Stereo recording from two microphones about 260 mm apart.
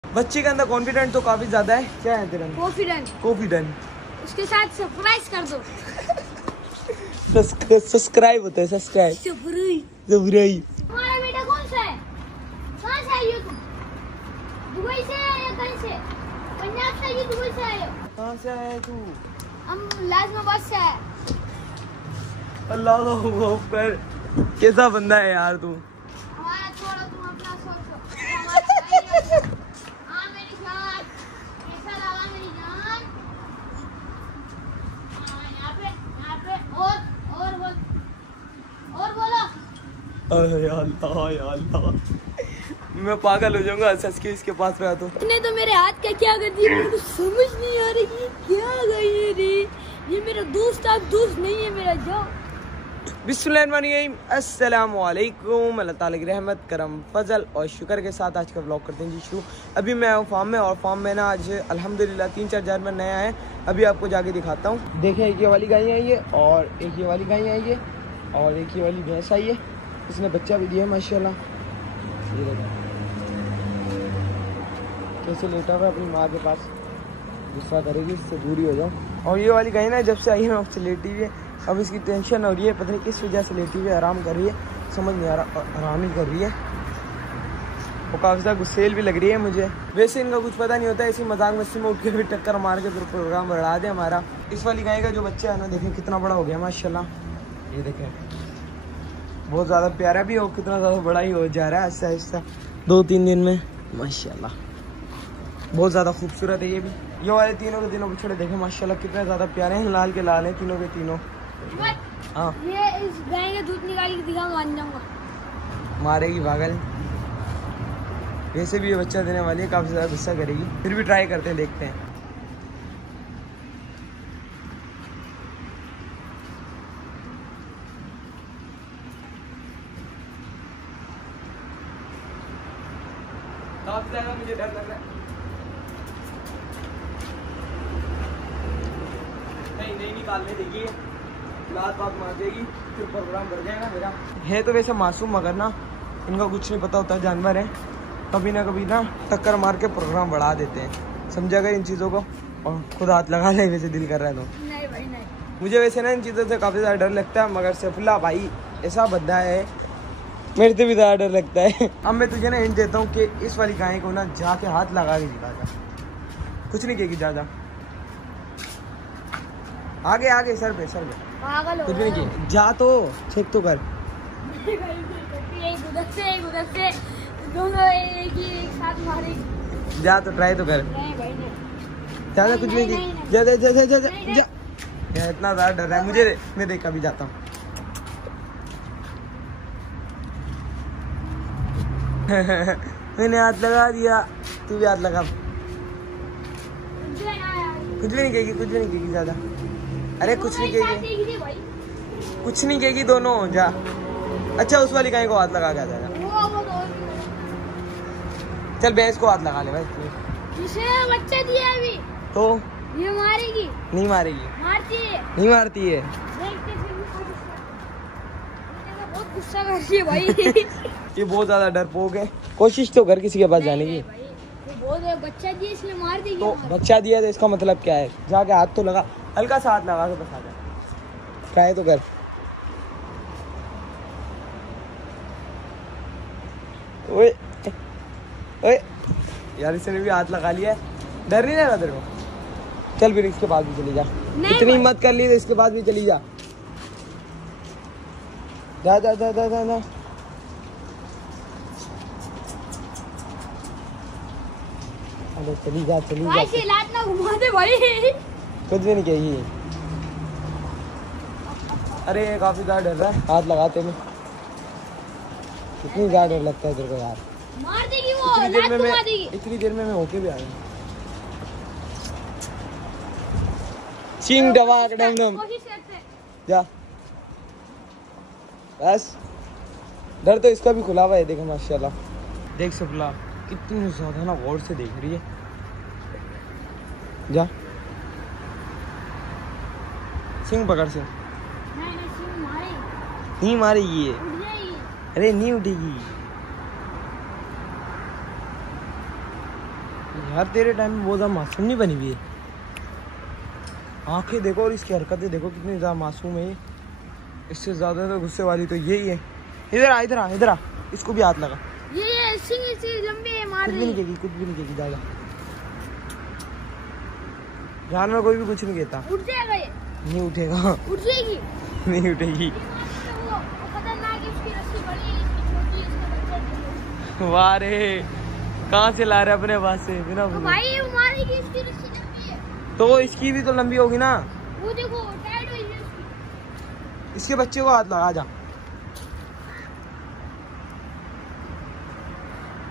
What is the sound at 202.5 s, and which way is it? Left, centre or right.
Speech, centre.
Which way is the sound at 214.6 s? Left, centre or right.
Left.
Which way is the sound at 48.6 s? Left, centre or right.
Left.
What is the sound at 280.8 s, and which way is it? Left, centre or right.
Speech, centre.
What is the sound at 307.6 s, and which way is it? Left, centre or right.
Speech, centre.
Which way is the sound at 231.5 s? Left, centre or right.
Right.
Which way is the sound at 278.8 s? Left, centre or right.
Right.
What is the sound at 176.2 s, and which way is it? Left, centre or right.
Speech, centre.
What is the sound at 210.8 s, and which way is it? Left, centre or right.
Speech, left.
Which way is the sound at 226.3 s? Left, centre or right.
Centre.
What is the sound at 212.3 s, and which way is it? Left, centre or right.
Speech, left.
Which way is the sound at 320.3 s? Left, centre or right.
Centre.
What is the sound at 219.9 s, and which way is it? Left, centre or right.
A child's voice, left.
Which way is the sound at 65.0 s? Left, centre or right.
Left.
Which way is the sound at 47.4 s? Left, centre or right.
Left.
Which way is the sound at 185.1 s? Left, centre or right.
Centre.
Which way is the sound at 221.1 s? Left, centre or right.
Centre.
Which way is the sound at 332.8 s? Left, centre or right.
Centre.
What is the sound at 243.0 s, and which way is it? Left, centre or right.
Speech, centre.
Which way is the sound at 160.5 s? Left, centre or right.
Centre.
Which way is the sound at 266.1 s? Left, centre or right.
Centre.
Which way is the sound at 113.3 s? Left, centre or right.
Left.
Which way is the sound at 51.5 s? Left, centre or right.
Left.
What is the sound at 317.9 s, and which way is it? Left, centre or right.
Speech, centre.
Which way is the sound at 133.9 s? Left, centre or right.
Centre.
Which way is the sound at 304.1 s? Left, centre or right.
Centre.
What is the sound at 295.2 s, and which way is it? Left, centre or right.
Speech, centre.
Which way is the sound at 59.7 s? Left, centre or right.
Centre.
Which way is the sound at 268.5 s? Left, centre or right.
Centre.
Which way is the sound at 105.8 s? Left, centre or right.
Centre.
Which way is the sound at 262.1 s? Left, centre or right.
Centre.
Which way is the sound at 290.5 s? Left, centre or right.
Centre.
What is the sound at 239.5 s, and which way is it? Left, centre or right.
Speech, centre.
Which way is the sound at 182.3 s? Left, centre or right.
Left.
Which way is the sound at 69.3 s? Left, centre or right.
Left.